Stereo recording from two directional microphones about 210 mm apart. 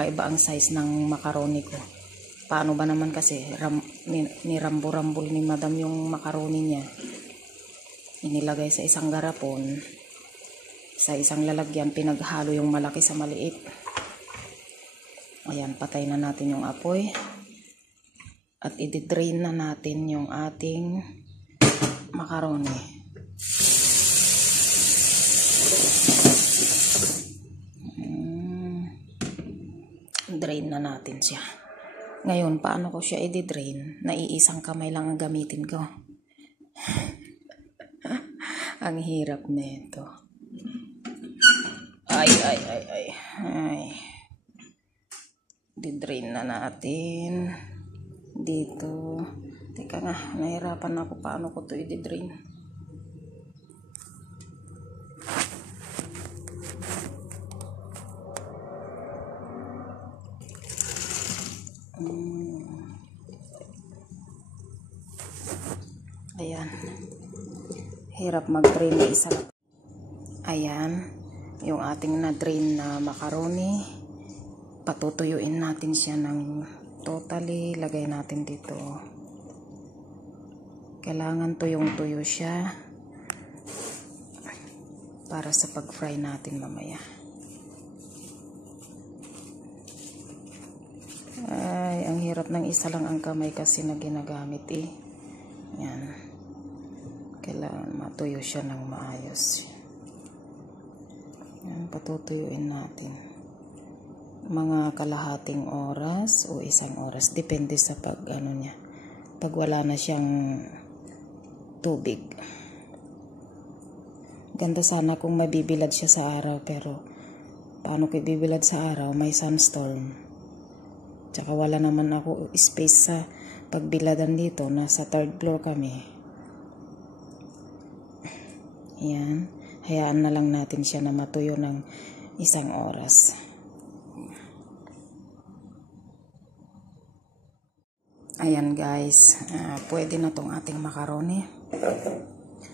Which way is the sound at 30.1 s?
Centre (ahead or behind).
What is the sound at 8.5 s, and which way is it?
A woman's voice, 5° right (ahead or behind).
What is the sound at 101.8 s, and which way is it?
Speech, 20° left (ahead or behind).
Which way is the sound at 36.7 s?
10° right (ahead or behind).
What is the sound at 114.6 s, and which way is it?
A woman's voice, 25° left (ahead or behind).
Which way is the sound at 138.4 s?
10° right (ahead or behind).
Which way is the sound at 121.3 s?
35° left (ahead or behind).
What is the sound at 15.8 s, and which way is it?
A woman's voice, 10° right (ahead or behind).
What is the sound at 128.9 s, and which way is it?
A woman's voice, 30° left (ahead or behind).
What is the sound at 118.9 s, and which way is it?
A woman's voice, 35° left (ahead or behind).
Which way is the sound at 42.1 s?
5° right (ahead or behind).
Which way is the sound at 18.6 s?
10° right (ahead or behind).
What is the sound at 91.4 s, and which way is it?
Speech, 5° left (ahead or behind).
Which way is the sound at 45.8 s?
5° right (ahead or behind).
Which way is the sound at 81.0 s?
5° left (ahead or behind).